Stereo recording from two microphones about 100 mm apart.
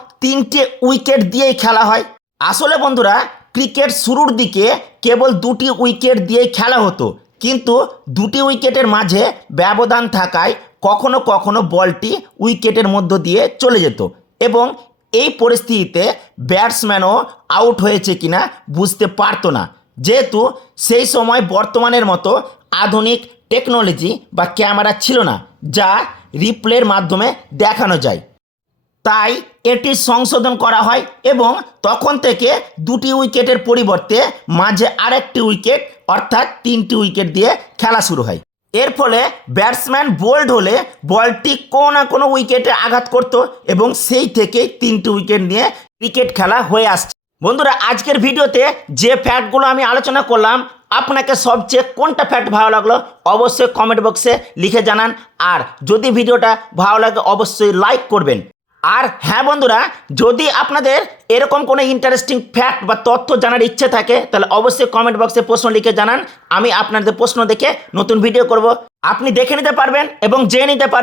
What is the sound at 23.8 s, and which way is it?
Speech, 55° left (ahead or behind).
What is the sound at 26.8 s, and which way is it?
Speech, 50° left (ahead or behind).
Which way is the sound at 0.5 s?
35° left (ahead or behind).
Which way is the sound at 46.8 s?
30° left (ahead or behind).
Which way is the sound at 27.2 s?
35° left (ahead or behind).